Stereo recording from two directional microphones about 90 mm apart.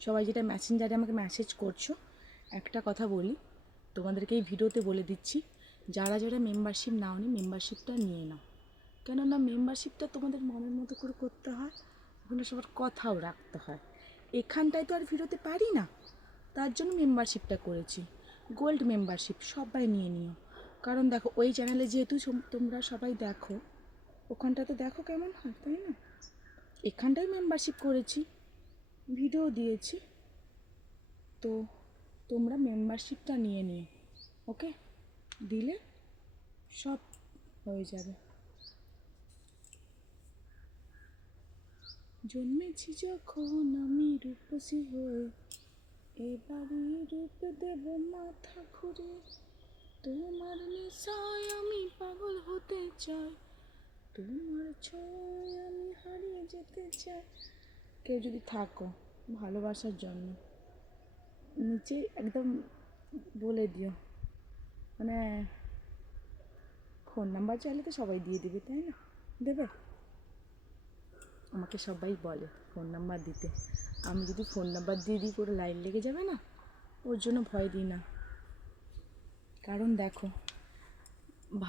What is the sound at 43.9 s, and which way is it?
Speech, 50° right (ahead or behind).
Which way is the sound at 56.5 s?
50° right (ahead or behind).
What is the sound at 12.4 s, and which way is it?
A woman's voice, 55° right (ahead or behind).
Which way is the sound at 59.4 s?
50° right (ahead or behind).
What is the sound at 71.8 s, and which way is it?
Speech, 55° right (ahead or behind).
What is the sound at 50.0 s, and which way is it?
Female singing, 60° right (ahead or behind).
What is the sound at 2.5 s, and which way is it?
A woman's voice, 60° right (ahead or behind).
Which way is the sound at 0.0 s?
50° right (ahead or behind).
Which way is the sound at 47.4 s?
60° right (ahead or behind).